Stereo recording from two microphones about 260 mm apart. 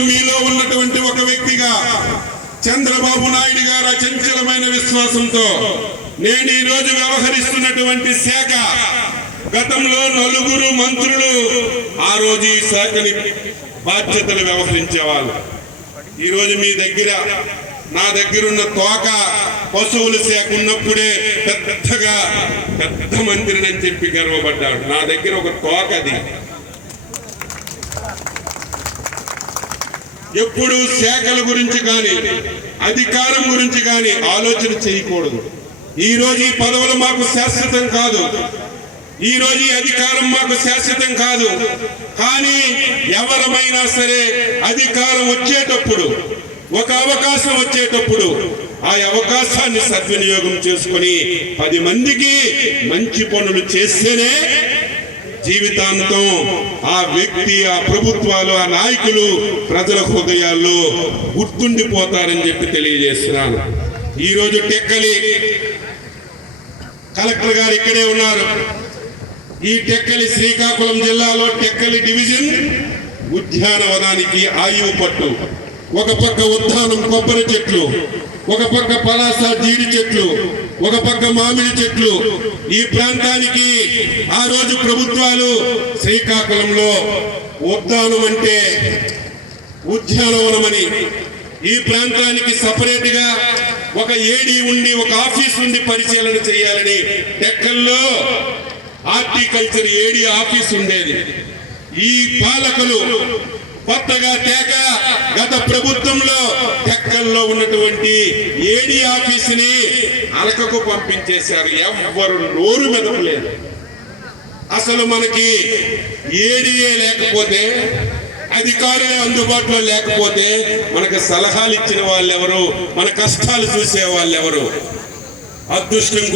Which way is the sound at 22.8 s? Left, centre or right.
Left.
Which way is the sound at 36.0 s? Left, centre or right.
Left.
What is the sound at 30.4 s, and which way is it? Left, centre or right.
A man's voice, left.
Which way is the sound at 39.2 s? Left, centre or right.
Left.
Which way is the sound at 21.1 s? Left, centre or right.
Left.